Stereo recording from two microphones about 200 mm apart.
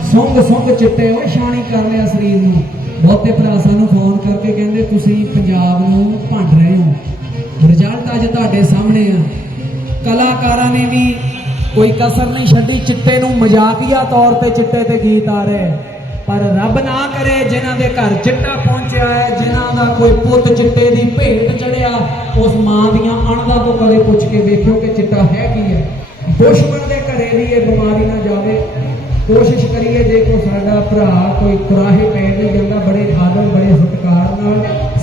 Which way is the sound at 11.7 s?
30° right (ahead or behind).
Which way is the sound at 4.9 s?
45° right (ahead or behind).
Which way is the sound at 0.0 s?
45° right (ahead or behind).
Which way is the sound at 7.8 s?
45° right (ahead or behind).